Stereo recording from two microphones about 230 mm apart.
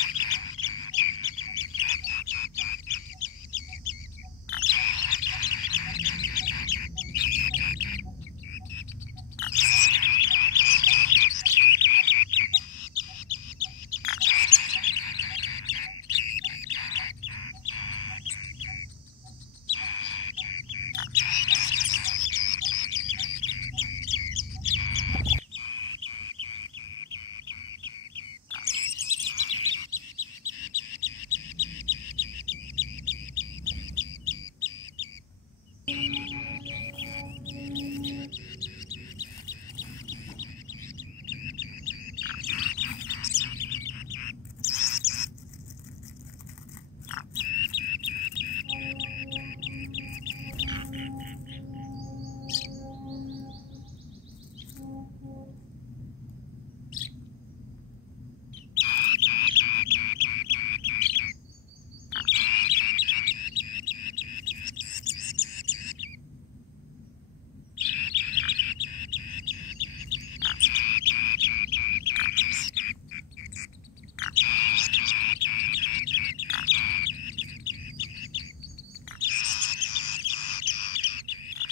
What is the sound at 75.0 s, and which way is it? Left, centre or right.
Bird, centre.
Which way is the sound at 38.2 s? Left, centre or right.
Centre.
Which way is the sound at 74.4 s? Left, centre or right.
Centre.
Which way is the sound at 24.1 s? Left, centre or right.
Centre.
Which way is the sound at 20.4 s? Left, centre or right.
Centre.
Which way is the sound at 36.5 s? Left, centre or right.
Centre.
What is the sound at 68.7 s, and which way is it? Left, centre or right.
Bird, centre.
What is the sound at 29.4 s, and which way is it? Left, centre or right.
Chirp, left.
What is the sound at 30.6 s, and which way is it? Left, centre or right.
Bird, centre.